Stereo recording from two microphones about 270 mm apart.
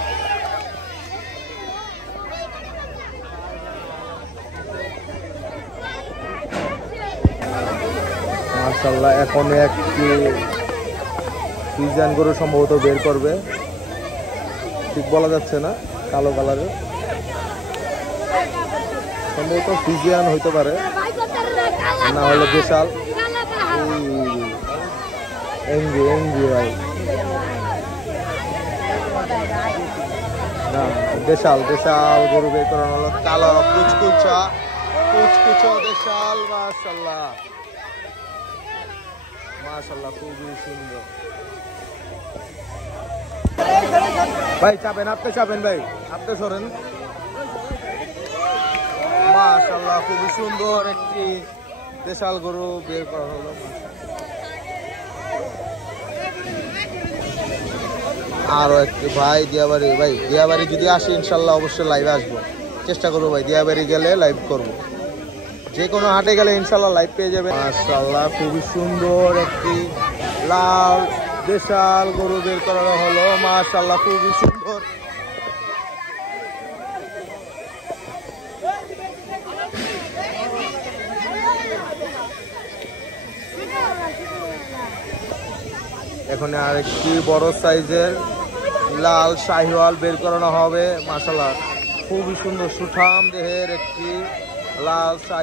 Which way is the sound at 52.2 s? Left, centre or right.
Centre.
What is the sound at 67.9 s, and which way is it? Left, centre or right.
Speech, centre.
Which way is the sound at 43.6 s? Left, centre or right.
Centre.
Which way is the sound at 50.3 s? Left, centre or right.
Centre.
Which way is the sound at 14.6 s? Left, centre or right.
Centre.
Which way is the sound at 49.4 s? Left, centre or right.
Centre.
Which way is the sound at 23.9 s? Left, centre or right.
Centre.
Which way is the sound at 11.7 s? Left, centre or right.
Centre.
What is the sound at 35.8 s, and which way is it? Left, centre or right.
Speech, centre.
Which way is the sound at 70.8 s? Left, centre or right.
Centre.